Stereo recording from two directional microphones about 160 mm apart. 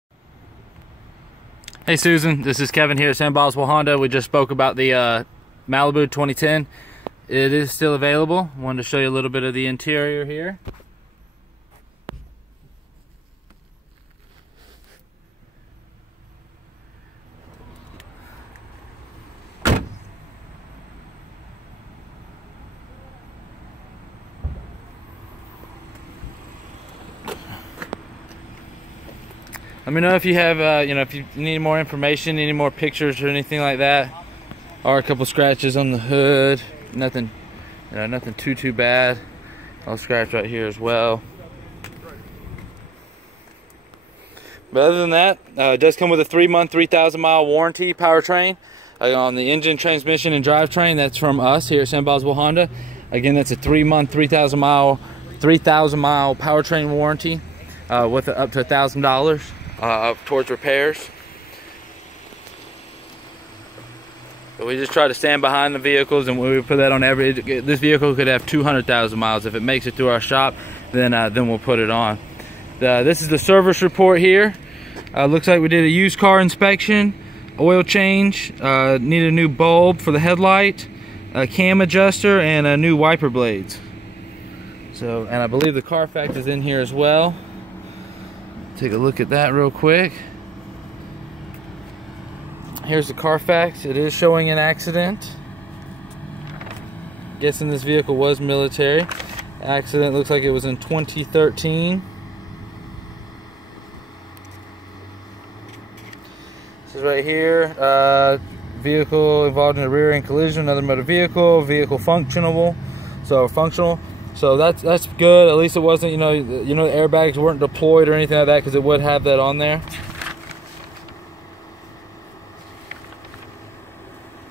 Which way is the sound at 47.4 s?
20° right (ahead or behind).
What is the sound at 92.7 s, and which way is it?
Speech, 25° right (ahead or behind).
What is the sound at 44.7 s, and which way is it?
A man's voice, 35° right (ahead or behind).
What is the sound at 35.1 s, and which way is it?
Speech, 45° right (ahead or behind).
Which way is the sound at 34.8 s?
30° right (ahead or behind).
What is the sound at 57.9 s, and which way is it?
Speech, 10° right (ahead or behind).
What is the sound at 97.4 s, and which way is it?
Speech, 30° right (ahead or behind).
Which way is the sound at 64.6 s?
Centre (ahead or behind).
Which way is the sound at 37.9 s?
15° right (ahead or behind).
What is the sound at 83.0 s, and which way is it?
Speech, 5° right (ahead or behind).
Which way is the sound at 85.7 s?
55° right (ahead or behind).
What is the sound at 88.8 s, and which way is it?
Speech, 65° right (ahead or behind).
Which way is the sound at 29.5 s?
5° left (ahead or behind).